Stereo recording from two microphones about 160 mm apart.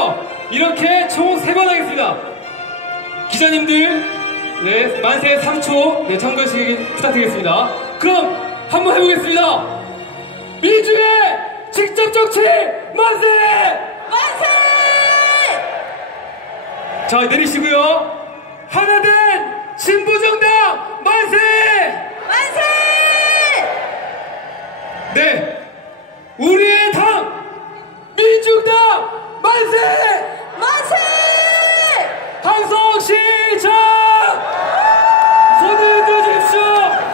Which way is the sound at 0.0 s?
40° left (ahead or behind).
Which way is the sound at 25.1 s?
50° left (ahead or behind).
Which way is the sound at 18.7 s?
45° left (ahead or behind).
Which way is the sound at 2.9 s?
40° left (ahead or behind).